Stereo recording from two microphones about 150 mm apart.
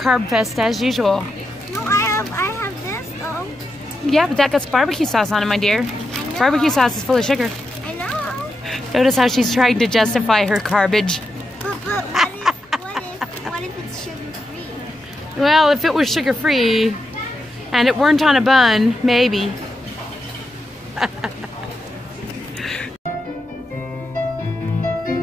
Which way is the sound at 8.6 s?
Centre (ahead or behind).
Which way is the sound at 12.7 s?
Centre (ahead or behind).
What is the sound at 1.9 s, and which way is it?
Children playing, 20° left (ahead or behind).